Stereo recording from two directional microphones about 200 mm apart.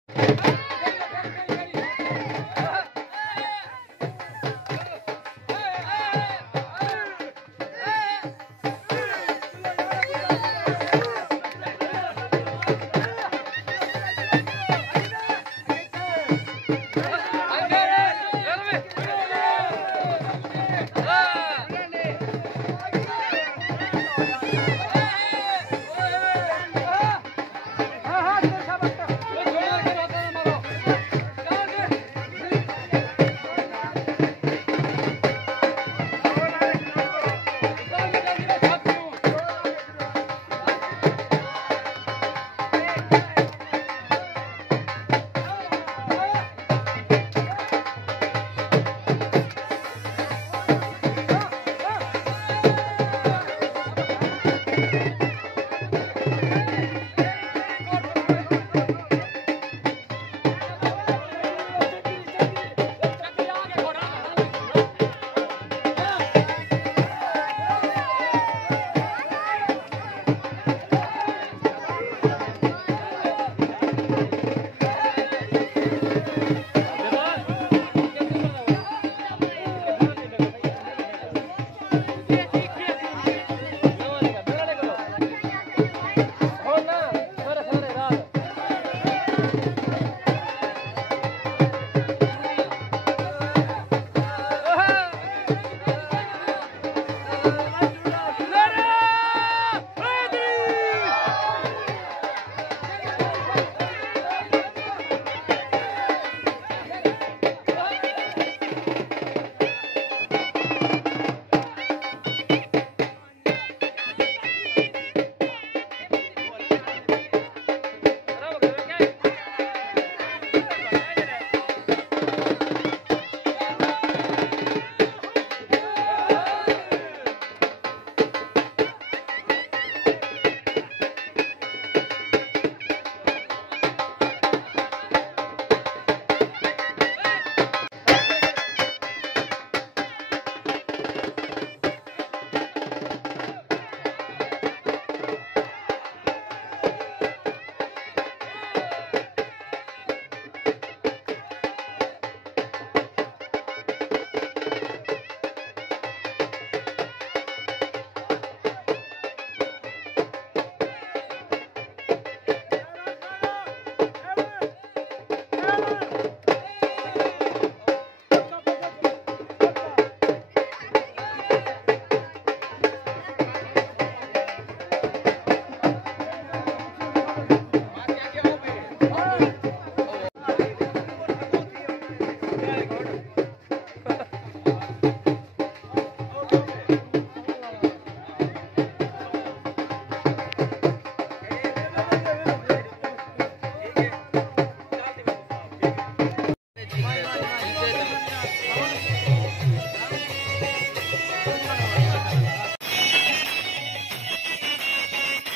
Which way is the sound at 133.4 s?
20° right (ahead or behind).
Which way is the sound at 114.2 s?
45° right (ahead or behind).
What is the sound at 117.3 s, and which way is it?
Music, 45° right (ahead or behind).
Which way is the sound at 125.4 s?
35° right (ahead or behind).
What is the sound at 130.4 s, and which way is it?
Music, 45° right (ahead or behind).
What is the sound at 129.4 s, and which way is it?
Music, 30° right (ahead or behind).